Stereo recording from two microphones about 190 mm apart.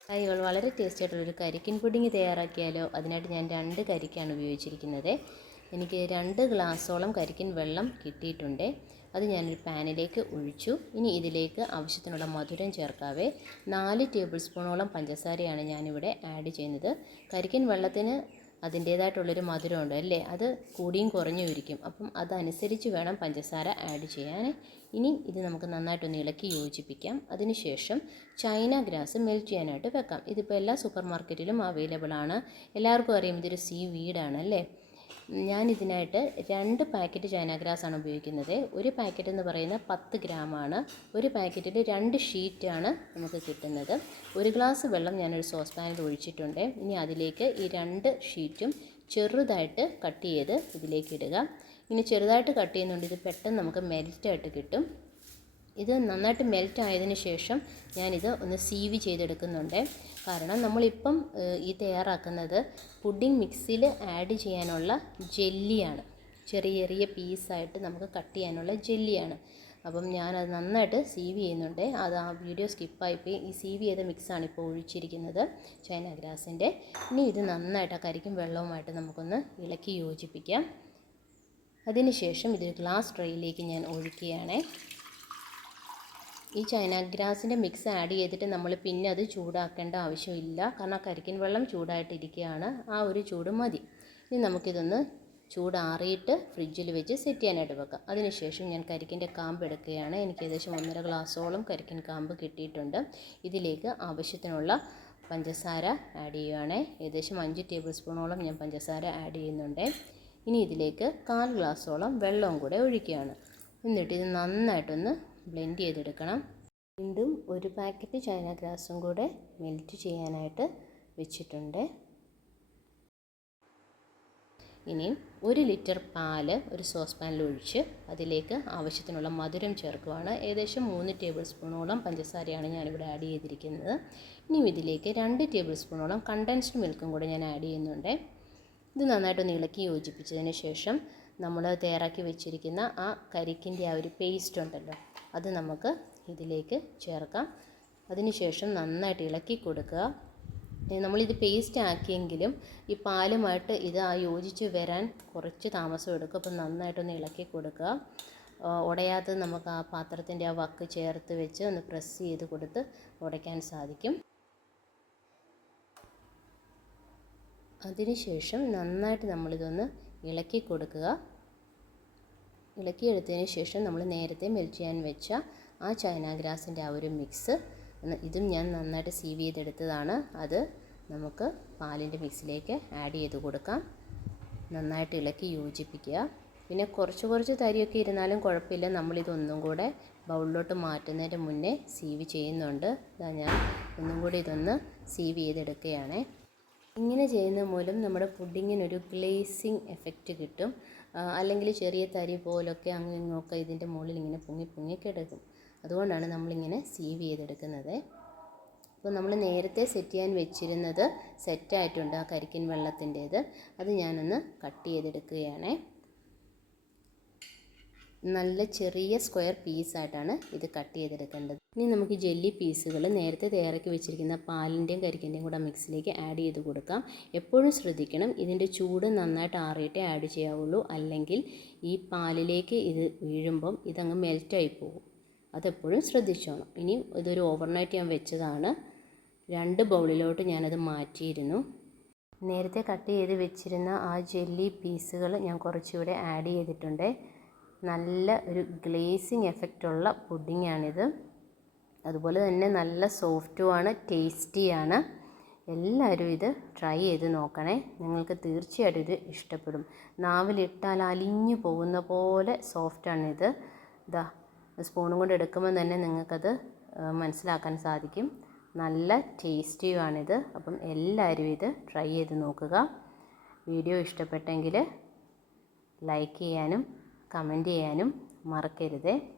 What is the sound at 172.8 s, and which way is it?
A woman's voice, 20° left (ahead or behind).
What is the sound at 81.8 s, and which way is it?
A woman's voice, 20° left (ahead or behind).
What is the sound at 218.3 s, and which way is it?
A woman's voice, 20° left (ahead or behind).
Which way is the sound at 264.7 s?
15° left (ahead or behind).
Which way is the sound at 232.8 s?
25° left (ahead or behind).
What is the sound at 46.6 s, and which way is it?
A woman's voice, 25° left (ahead or behind).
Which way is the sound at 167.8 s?
20° left (ahead or behind).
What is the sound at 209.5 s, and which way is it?
A woman's voice, 15° left (ahead or behind).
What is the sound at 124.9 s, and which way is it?
A woman's voice, 25° left (ahead or behind).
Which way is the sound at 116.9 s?
15° left (ahead or behind).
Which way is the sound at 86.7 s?
25° left (ahead or behind).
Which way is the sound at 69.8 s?
20° left (ahead or behind).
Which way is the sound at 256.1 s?
15° left (ahead or behind).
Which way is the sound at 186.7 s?
15° left (ahead or behind).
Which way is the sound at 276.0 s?
20° left (ahead or behind).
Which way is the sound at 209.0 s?
15° left (ahead or behind).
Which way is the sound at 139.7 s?
20° left (ahead or behind).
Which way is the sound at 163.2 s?
20° left (ahead or behind).